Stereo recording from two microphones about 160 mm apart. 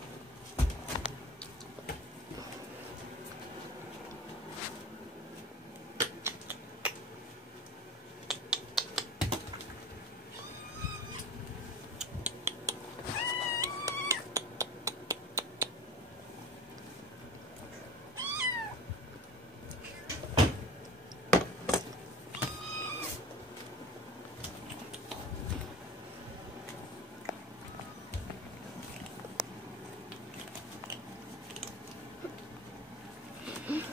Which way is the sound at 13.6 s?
20° right (ahead or behind).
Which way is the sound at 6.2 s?
15° right (ahead or behind).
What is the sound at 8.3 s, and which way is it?
Typing, centre (ahead or behind).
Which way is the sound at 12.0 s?
10° right (ahead or behind).